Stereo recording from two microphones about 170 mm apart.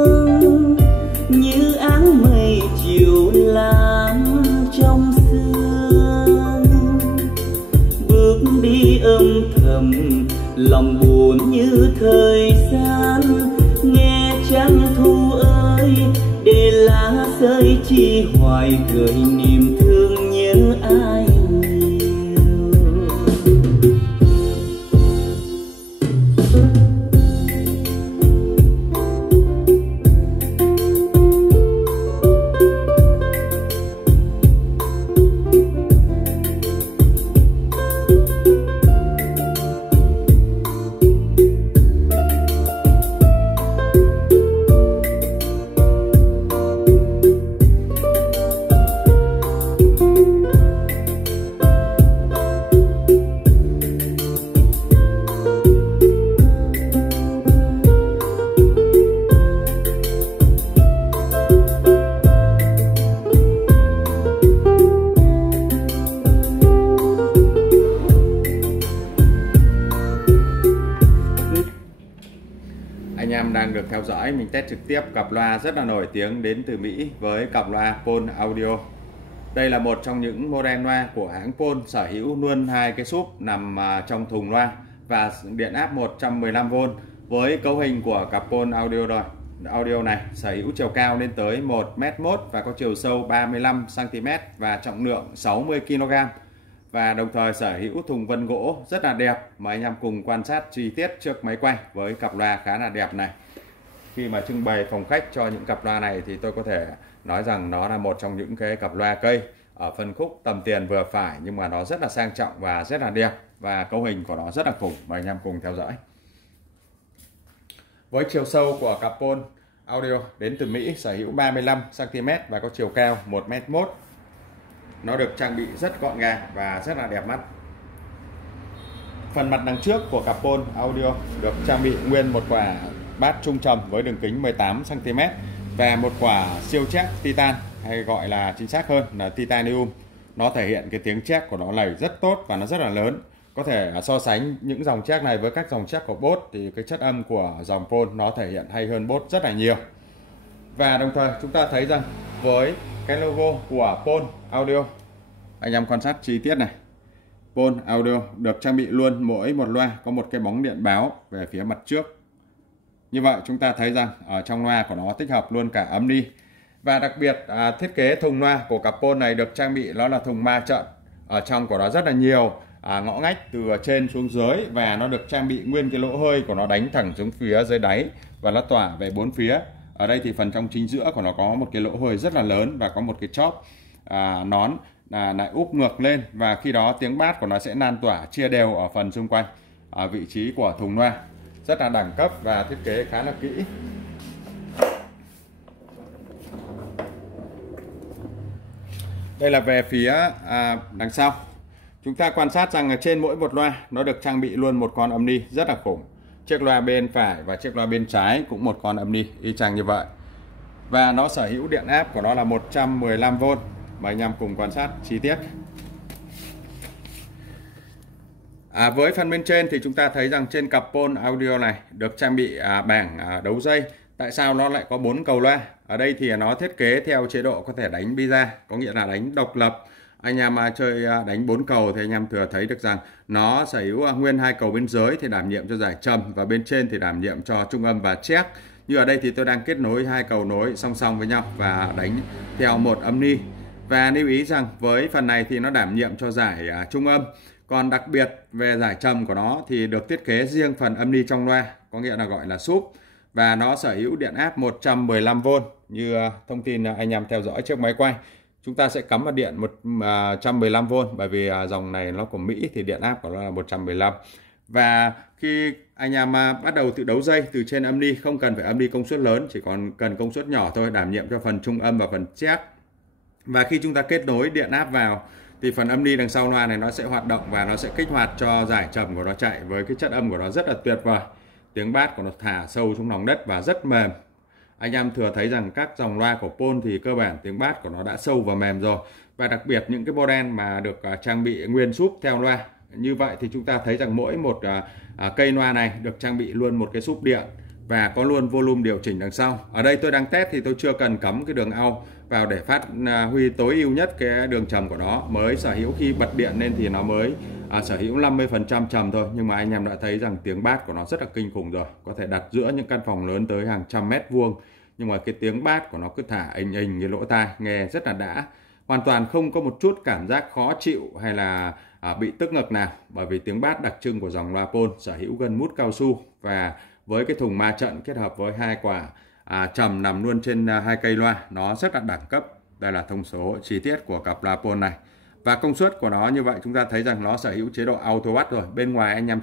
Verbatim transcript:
như áng mây chiều lam trong sương, bước đi âm thầm lòng buồn như thời gian. Nghe trăng thu ơi để lá rơi chi hoài gợi niềm thương nhớ ai nhiều. Anh em đang được theo dõi mình test trực tiếp cặp loa rất là nổi tiếng đến từ Mỹ với cặp loa Pol Audio. Đây là một trong những model loa của hãng Pol sở hữu luôn hai cái súp nằm trong thùng loa và điện áp một trăm mười lăm vôn. Với cấu hình của cặp Pol Audio rồi audio này sở hữu chiều cao lên tới một mét một và có chiều sâu ba mươi lăm xăng ti mét và trọng lượng sáu mươi ki lô gam. Và đồng thời sở hữu thùng vân gỗ rất là đẹp. Mời anh em cùng quan sát chi tiết trước máy quay với cặp loa khá là đẹp này. Khi mà trưng bày phòng khách cho những cặp loa này thì tôi có thể nói rằng nó là một trong những cái cặp loa cây ở phân khúc tầm tiền vừa phải, nhưng mà nó rất là sang trọng và rất là đẹp, và cấu hình của nó rất là khủng. Mời anh em cùng theo dõi. Với chiều sâu của cặp Pol Audio đến từ Mỹ sở hữu ba mươi lăm xăng ti mét và có chiều cao một mét một. Nó được trang bị rất gọn gàng và rất là đẹp mắt. Phần mặt đằng trước của cặp Pol Audio được trang bị nguyên một quả bát trung trầm với đường kính mười tám xăng ti mét và một quả siêu chép titan, hay gọi là chính xác hơn là titanium. Nó thể hiện cái tiếng chép của nó lầy rất tốt và nó rất là lớn. Có thể so sánh những dòng chép này với các dòng chép của Bose thì cái chất âm của dòng Pol nó thể hiện hay hơn Bose rất là nhiều. Và đồng thời chúng ta thấy rằng với cái logo của Pol Audio, anh em quan sát chi tiết này, Pol Audio được trang bị luôn mỗi một loa có một cái bóng điện báo về phía mặt trước. Như vậy chúng ta thấy rằng ở trong loa của nó tích hợp luôn cả âm ni. Và đặc biệt à, thiết kế thùng loa của cặp Pol này được trang bị nó là thùng ma trận. Ở trong của nó rất là nhiều à, ngõ ngách từ trên xuống dưới, và nó được trang bị nguyên cái lỗ hơi của nó đánh thẳng xuống phía dưới đáy và nó tỏa về bốn phía. Ở đây thì phần trong chính giữa của nó có một cái lỗ hơi rất là lớn và có một cái chóp à, nón là lại úp ngược lên, và khi đó tiếng bass của nó sẽ lan tỏa chia đều ở phần xung quanh ở vị trí của thùng loa. Rất là đẳng cấp và thiết kế khá là kỹ. Đây là về phía à, đằng sau. Chúng ta quan sát rằng trên mỗi một loa nó được trang bị luôn một con âm ni rất là khủng. Chiếc loa bên phải và chiếc loa bên trái cũng một con âm ni y chang như vậy. Và nó sở hữu điện áp của nó là một trăm mười lăm vôn. Mời anh em cùng quan sát chi tiết. À, với phần bên trên thì chúng ta thấy rằng trên cặp pole audio này được trang bị à, bảng à, đấu dây. Tại sao nó lại có bốn cầu loa? Ở đây thì nó thiết kế theo chế độ có thể đánh bi ra, có nghĩa là đánh độc lập. Anh em chơi đánh bốn cầu thì anh em thừa thấy được rằng nó sở hữu nguyên hai cầu bên dưới thì đảm nhiệm cho giải trầm, và bên trên thì đảm nhiệm cho trung âm và check. Như ở đây thì tôi đang kết nối hai cầu nối song song với nhau và đánh theo một âm ni. Và lưu ý rằng với phần này thì nó đảm nhiệm cho giải trung âm. Còn đặc biệt về giải trầm của nó thì được thiết kế riêng phần âm ni trong loa, có nghĩa là gọi là súp. Và nó sở hữu điện áp một trăm mười lăm vôn như thông tin anh em theo dõi chiếc máy quay. Chúng ta sẽ cắm vào điện một trăm mười lăm vôn, bởi vì dòng này nó của Mỹ thì điện áp của nó là một trăm mười lăm. Và khi anh em bắt đầu tự đấu dây từ trên âm ni, không cần phải âm ni công suất lớn, chỉ còn cần công suất nhỏ thôi, đảm nhiệm cho phần trung âm và phần check. Và khi chúng ta kết nối điện áp vào thì phần âm ni đằng sau loa này nó sẽ hoạt động và nó sẽ kích hoạt cho giải trầm của nó chạy với cái chất âm của nó rất là tuyệt vời. Tiếng bass của nó thả sâu xuống lòng đất và rất mềm. Anh em thừa thấy rằng các dòng loa của Pole thì cơ bản tiếng bass của nó đã sâu và mềm rồi. Và đặc biệt những cái model mà được trang bị nguyên súp theo loa như vậy thì chúng ta thấy rằng mỗi một cây loa này được trang bị luôn một cái súp điện và có luôn volume điều chỉnh đằng sau. Ở đây tôi đang test thì tôi chưa cần cắm cái đường out vào để phát huy tối ưu nhất cái đường trầm của nó, mới sở hữu khi bật điện lên thì nó mới à, sở hữu năm mươi phần trăm trầm thôi. Nhưng mà anh em đã thấy rằng tiếng bass của nó rất là kinh khủng rồi, có thể đặt giữa những căn phòng lớn tới hàng trăm mét vuông, nhưng mà cái tiếng bass của nó cứ thả ình ình cái lỗ tai, nghe rất là đã, hoàn toàn không có một chút cảm giác khó chịu hay là à, bị tức ngực nào, bởi vì tiếng bass đặc trưng của dòng loa Pole sở hữu gân mút cao su, và với cái thùng ma trận kết hợp với hai quả à, trầm nằm luôn trên à, hai cây loa, nó rất là đẳng cấp. Đây là thông số chi tiết của cặp loa Pole này. Và công suất của nó như vậy chúng ta thấy rằng nó sở hữu chế độ auto watt rồi. Bên ngoài anh em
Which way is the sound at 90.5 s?
60° left (ahead or behind).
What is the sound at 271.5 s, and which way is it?
Speech, 65° left (ahead or behind).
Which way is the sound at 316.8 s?
70° left (ahead or behind).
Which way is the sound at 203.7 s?
45° left (ahead or behind).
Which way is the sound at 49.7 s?
Centre (ahead or behind).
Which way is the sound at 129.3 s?
60° left (ahead or behind).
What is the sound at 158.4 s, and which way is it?
Speech, 55° left (ahead or behind).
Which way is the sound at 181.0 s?
65° left (ahead or behind).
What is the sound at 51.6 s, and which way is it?
Music, centre (ahead or behind).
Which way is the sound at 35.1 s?
Centre (ahead or behind).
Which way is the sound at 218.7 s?
65° left (ahead or behind).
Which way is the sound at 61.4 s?
Centre (ahead or behind).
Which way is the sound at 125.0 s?
60° left (ahead or behind).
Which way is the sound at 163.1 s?
55° left (ahead or behind).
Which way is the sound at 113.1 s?
55° left (ahead or behind).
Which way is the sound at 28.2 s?
Centre (ahead or behind).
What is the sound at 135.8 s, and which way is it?
Speech, 50° left (ahead or behind).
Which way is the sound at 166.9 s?
65° left (ahead or behind).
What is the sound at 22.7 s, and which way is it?
Music, centre (ahead or behind).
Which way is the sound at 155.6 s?
65° left (ahead or behind).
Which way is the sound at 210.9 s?
40° left (ahead or behind).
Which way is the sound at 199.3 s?
55° left (ahead or behind).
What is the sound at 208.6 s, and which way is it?
Speech, 30° left (ahead or behind).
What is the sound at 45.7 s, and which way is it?
Music, centre (ahead or behind).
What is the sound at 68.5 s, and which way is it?
Music, centre (ahead or behind).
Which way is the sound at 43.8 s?
Centre (ahead or behind).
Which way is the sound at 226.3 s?
65° left (ahead or behind).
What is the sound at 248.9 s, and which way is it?
Speech, 65° left (ahead or behind).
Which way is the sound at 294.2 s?
65° left (ahead or behind).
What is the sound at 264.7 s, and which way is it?
Speech, 50° left (ahead or behind).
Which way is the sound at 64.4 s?
Centre (ahead or behind).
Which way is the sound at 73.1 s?
60° left (ahead or behind).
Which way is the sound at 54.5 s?
Centre (ahead or behind).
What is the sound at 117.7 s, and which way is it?
Speech, 75° left (ahead or behind).